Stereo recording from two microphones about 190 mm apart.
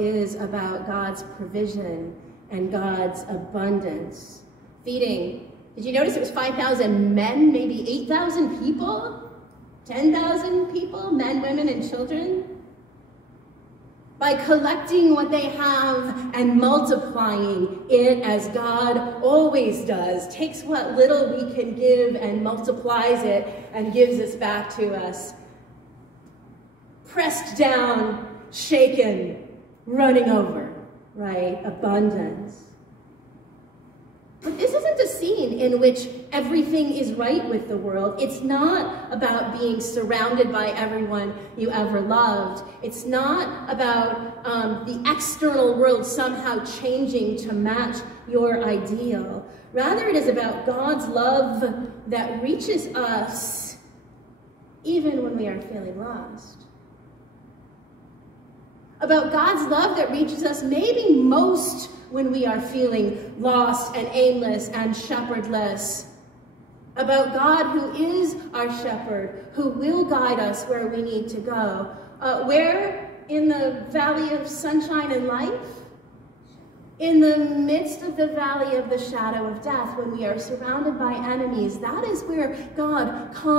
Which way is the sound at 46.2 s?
45° right (ahead or behind).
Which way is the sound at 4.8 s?
50° right (ahead or behind).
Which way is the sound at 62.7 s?
50° right (ahead or behind).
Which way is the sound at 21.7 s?
50° right (ahead or behind).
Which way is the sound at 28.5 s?
50° right (ahead or behind).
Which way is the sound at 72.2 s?
50° right (ahead or behind).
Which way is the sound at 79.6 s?
50° right (ahead or behind).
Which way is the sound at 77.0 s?
50° right (ahead or behind).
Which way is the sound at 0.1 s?
50° right (ahead or behind).